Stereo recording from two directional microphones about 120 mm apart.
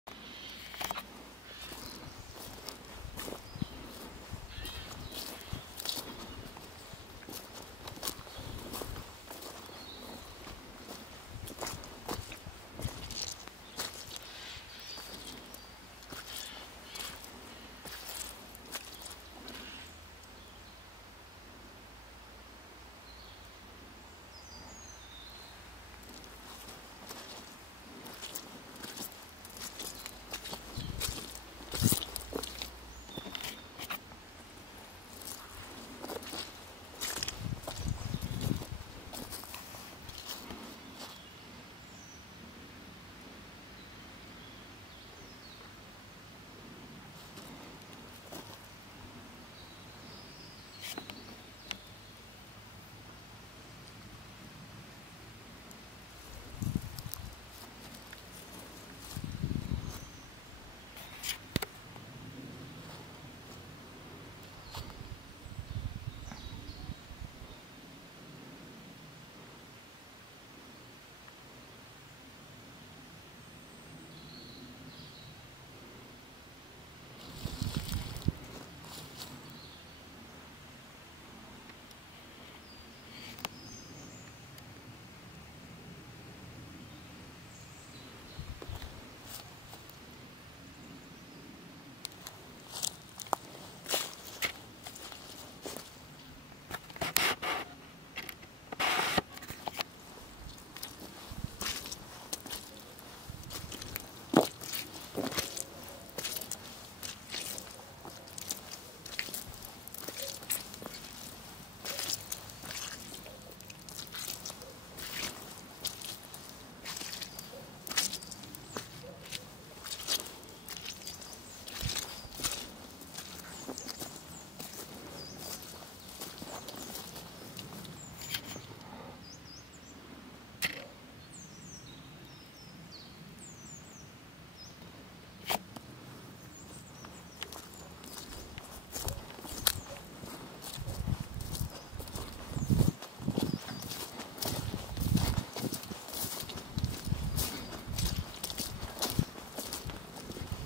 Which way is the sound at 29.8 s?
25° left (ahead or behind).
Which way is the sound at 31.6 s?
20° left (ahead or behind).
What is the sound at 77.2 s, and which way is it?
Boat, centre (ahead or behind).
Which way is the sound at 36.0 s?
20° left (ahead or behind).